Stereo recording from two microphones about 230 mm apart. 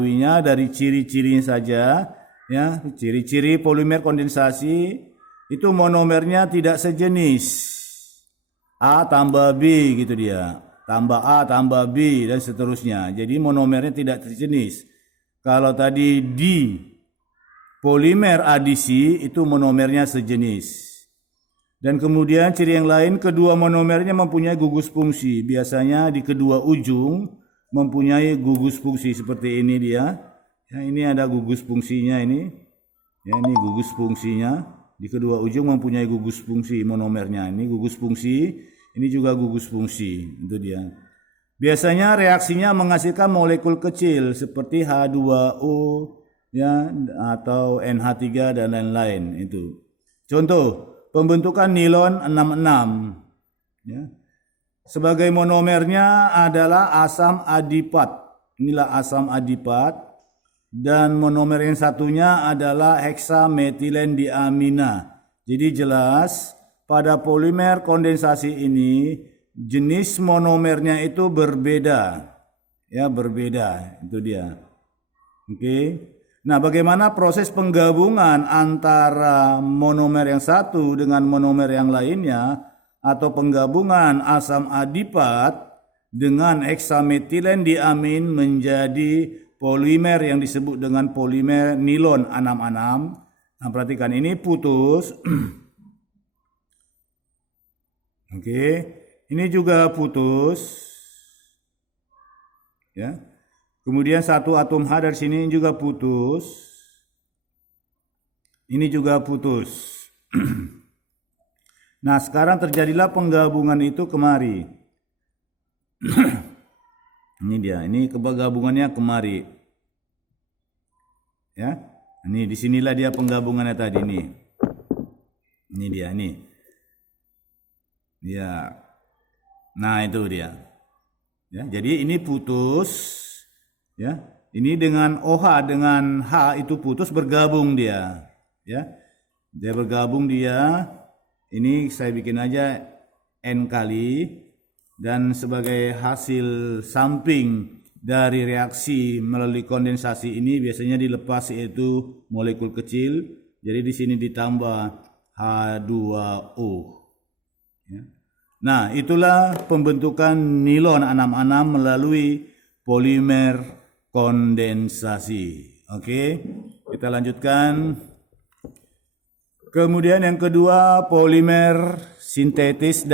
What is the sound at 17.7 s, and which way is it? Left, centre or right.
A man's voice, right.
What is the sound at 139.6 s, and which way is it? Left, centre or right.
A man's voice, right.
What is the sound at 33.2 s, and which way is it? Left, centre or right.
A man's voice, right.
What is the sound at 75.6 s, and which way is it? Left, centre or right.
A man's voice, right.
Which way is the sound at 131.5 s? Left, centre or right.
Right.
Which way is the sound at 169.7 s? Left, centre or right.
Right.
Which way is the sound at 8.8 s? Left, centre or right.
Right.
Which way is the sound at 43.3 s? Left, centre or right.
Right.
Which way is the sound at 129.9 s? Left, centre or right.
Right.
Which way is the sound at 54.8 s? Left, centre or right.
Right.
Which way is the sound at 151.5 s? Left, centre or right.
Right.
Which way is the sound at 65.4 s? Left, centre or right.
Right.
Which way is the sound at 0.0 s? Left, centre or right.
Right.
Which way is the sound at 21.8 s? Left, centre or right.
Right.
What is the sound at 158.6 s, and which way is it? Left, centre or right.
Speech, right.